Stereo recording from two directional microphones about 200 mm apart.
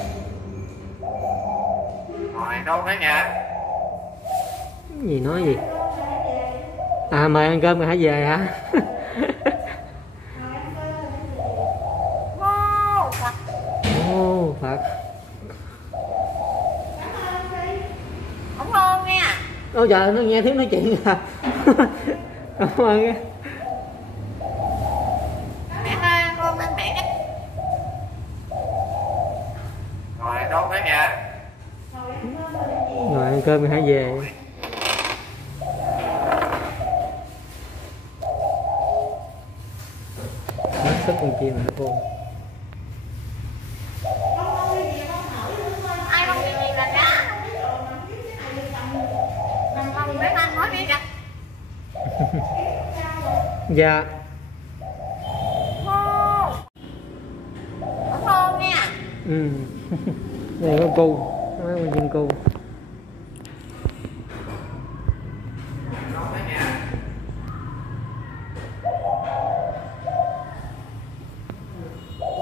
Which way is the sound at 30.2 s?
5° right (ahead or behind).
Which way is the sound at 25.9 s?
Centre (ahead or behind).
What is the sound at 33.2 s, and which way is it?
Speech, 10° left (ahead or behind).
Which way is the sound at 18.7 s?
5° right (ahead or behind).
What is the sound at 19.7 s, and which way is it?
A woman's voice, 15° left (ahead or behind).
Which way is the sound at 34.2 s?
5° right (ahead or behind).